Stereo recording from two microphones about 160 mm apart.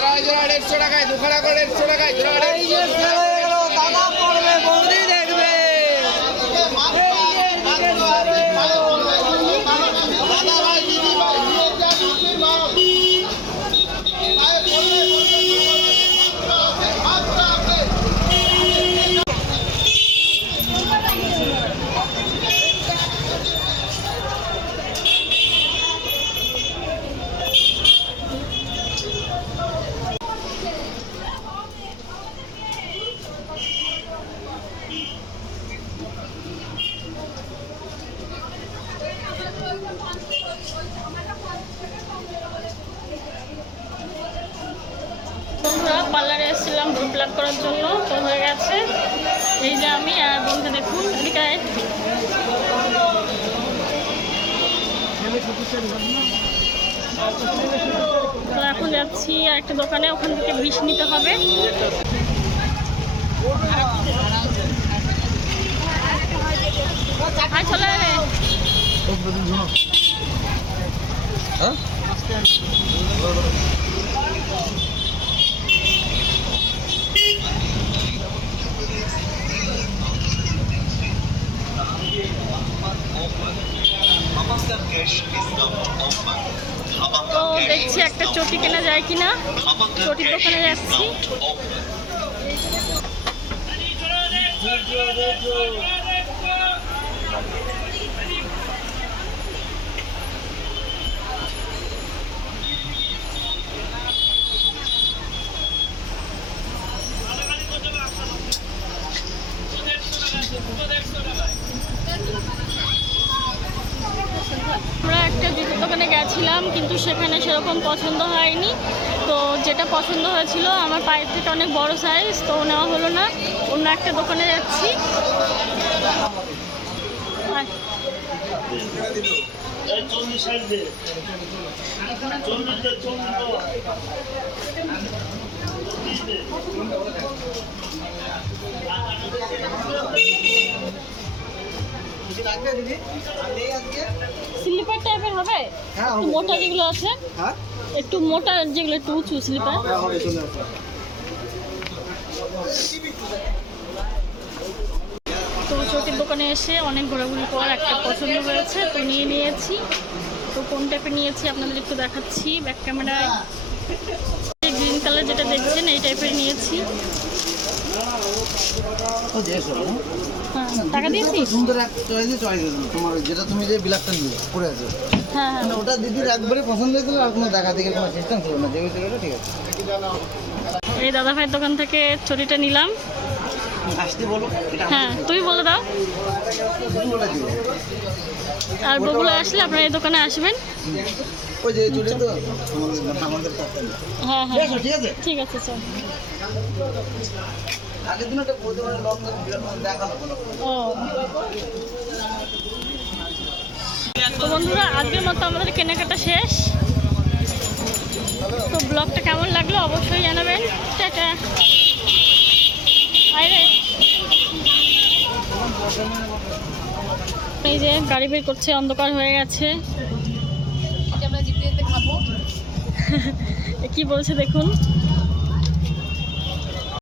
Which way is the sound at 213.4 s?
10° right (ahead or behind).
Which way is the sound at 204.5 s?
5° right (ahead or behind).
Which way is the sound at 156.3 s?
15° right (ahead or behind).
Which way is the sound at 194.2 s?
35° right (ahead or behind).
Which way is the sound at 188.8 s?
20° right (ahead or behind).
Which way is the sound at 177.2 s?
55° left (ahead or behind).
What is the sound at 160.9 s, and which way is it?
Speech, 15° right (ahead or behind).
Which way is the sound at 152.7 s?
20° right (ahead or behind).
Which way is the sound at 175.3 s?
10° right (ahead or behind).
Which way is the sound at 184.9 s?
35° right (ahead or behind).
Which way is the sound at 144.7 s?
40° right (ahead or behind).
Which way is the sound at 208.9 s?
5° right (ahead or behind).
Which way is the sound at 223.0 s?
15° right (ahead or behind).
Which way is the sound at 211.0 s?
5° right (ahead or behind).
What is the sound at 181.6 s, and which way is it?
A woman's voice, 20° right (ahead or behind).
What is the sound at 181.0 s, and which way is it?
Speech, 20° right (ahead or behind).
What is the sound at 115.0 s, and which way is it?
A woman's voice, 25° right (ahead or behind).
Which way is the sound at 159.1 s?
15° right (ahead or behind).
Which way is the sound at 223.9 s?
25° right (ahead or behind).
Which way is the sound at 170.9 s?
10° right (ahead or behind).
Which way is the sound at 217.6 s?
15° right (ahead or behind).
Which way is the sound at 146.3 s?
40° right (ahead or behind).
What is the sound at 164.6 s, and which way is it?
Speech, 15° right (ahead or behind).